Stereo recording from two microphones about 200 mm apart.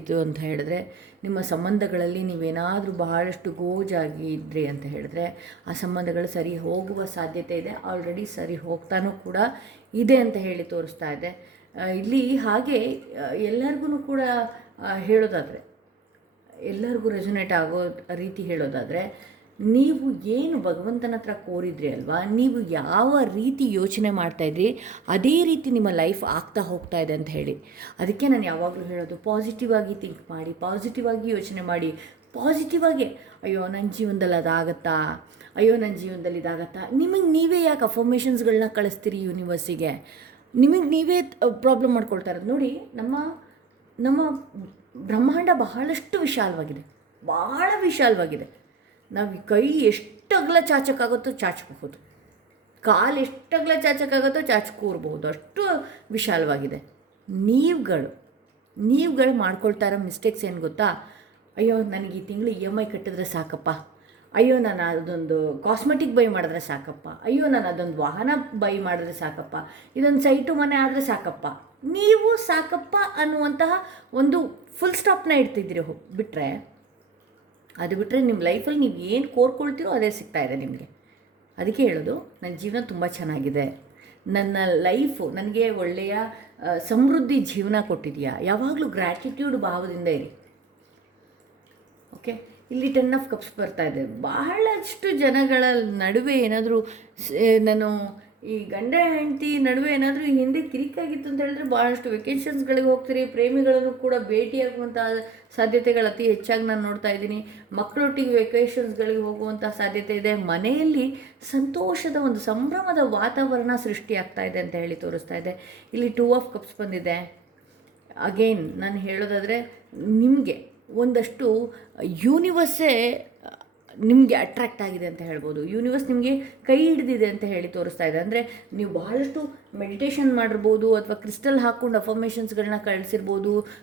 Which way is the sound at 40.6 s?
45° right (ahead or behind).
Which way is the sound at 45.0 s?
60° right (ahead or behind).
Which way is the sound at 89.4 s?
60° right (ahead or behind).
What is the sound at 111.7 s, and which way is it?
Speech, 55° right (ahead or behind).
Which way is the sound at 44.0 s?
55° right (ahead or behind).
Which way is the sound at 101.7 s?
60° right (ahead or behind).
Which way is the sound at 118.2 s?
55° right (ahead or behind).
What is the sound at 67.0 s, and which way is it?
A woman's voice, 60° right (ahead or behind).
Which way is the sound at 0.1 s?
45° right (ahead or behind).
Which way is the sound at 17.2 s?
60° right (ahead or behind).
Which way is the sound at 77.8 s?
60° right (ahead or behind).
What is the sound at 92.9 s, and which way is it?
A woman's voice, 60° right (ahead or behind).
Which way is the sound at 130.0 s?
60° right (ahead or behind).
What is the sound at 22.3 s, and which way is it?
A woman's voice, 60° right (ahead or behind).